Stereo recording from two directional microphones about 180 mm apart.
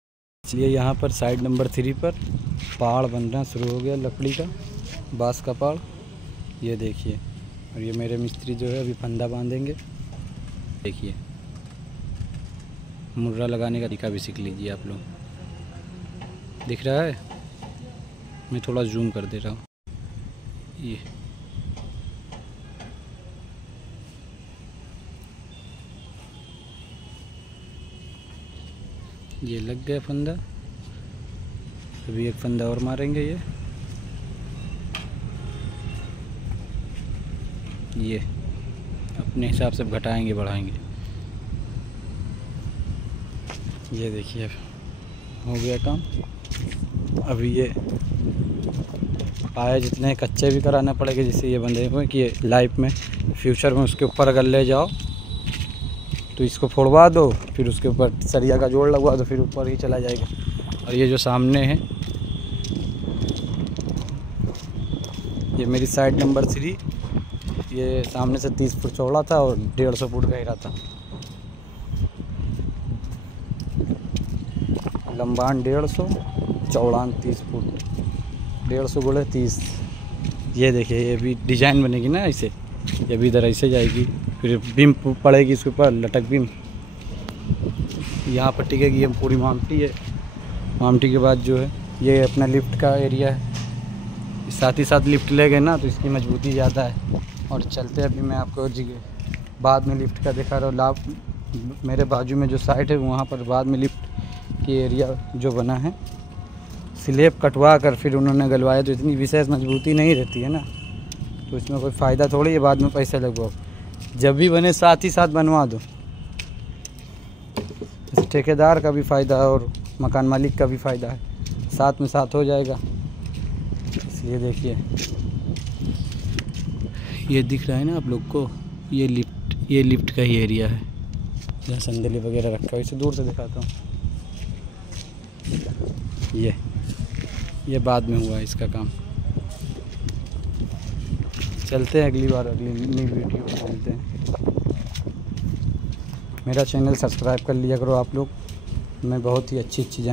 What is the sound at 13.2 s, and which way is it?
Speech, centre (ahead or behind).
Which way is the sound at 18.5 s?
Centre (ahead or behind).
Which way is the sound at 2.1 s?
70° right (ahead or behind).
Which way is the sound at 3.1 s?
5° right (ahead or behind).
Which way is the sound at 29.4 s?
Centre (ahead or behind).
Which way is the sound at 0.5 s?
Centre (ahead or behind).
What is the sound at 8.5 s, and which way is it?
Speech, 10° left (ahead or behind).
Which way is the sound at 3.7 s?
15° right (ahead or behind).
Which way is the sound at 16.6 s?
Centre (ahead or behind).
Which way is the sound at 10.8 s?
5° left (ahead or behind).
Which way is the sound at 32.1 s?
10° left (ahead or behind).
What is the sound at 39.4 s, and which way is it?
Speech, 5° left (ahead or behind).